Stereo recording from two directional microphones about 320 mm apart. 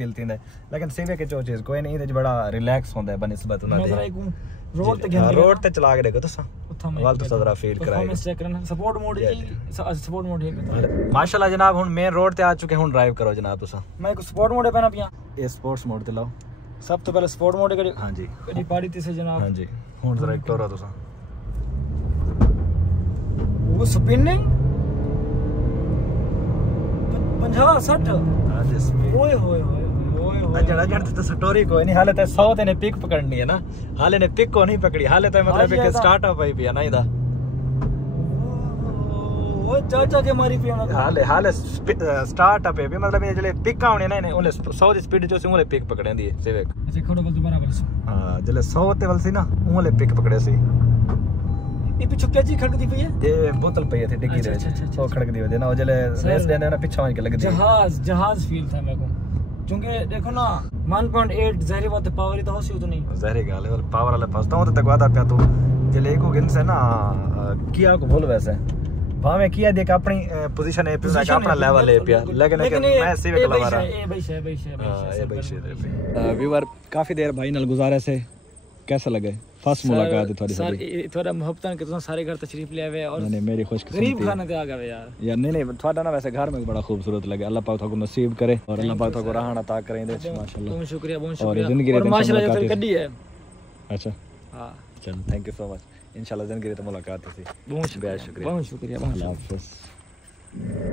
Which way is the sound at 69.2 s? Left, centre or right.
Centre.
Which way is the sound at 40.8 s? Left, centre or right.
Centre.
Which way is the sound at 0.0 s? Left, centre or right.
Centre.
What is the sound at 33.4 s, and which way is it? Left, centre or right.
A man's voice, left.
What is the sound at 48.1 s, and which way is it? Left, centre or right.
Speech, centre.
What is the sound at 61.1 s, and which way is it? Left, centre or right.
Speech, centre.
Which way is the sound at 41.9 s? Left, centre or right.
Centre.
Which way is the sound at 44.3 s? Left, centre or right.
Centre.